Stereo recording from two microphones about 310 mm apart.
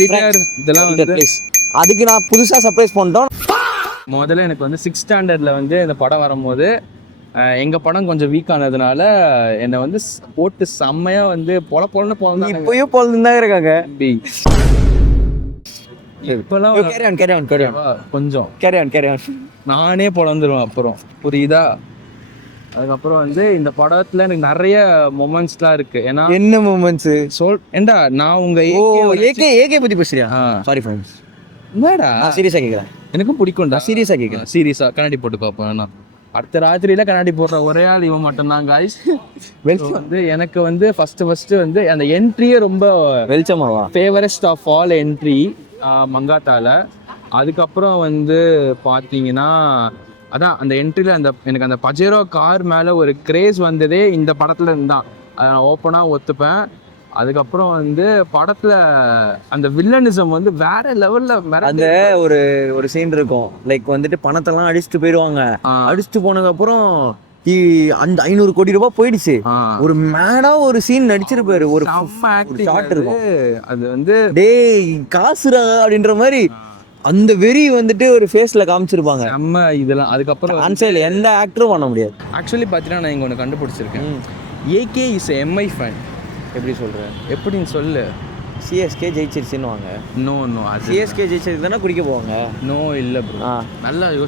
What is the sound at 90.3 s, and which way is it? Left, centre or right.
Speech, left.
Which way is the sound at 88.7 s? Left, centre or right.
Right.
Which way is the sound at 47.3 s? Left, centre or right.
Left.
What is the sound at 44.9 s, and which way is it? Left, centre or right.
Speech, left.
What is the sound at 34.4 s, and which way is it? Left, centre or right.
Speech, left.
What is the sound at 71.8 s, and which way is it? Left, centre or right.
Speech, left.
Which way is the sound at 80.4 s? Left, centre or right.
Right.